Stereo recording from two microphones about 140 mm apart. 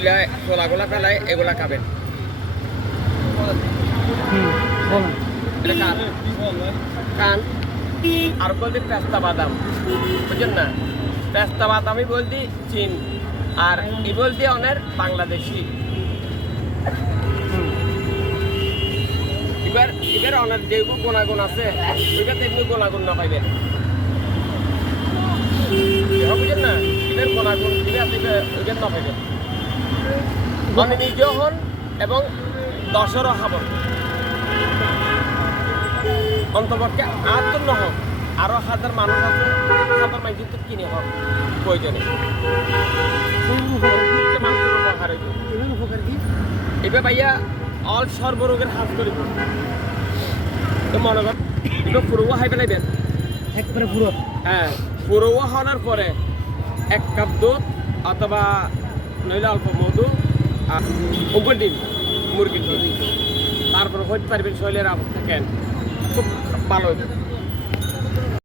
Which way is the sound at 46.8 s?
35° right (ahead or behind).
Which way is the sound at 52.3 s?
35° right (ahead or behind).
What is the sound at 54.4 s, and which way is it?
Speech, 35° right (ahead or behind).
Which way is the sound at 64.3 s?
35° right (ahead or behind).